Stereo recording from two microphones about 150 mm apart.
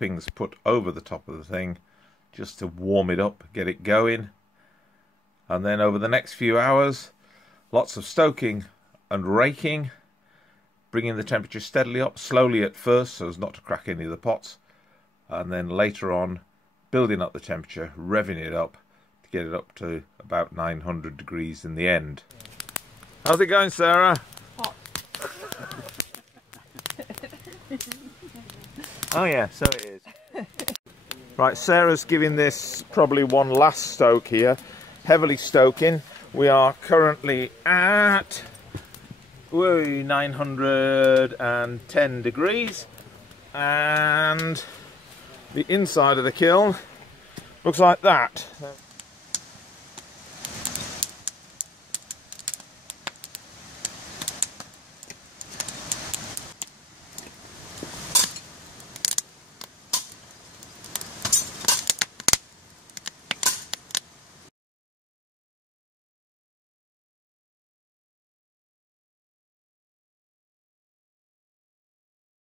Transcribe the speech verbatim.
things put over the top of the thing just to warm it up, get it going. And then over the next few hours, lots of stoking and raking, bringing the temperature steadily up, slowly at first so as not to crack any of the pots, and then later on building up the temperature, revving it up to get it up to about nine hundred degrees in the end. How's it going, Sarah? Hot. Oh yeah, so it is. Right, Sarah's giving this probably one last stoke here, heavily stoking. We are currently at whoa, nine hundred ten degrees, and the inside of the kiln looks like that.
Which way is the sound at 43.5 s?
15° left (ahead or behind).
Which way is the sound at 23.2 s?
10° left (ahead or behind).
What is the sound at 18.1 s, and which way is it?
Speech, 5° right (ahead or behind).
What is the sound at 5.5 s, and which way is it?
Speech, centre (ahead or behind).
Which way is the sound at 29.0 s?
5° right (ahead or behind).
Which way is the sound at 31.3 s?
20° left (ahead or behind).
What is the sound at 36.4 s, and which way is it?
Speech, 20° left (ahead or behind).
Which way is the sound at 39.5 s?
20° left (ahead or behind).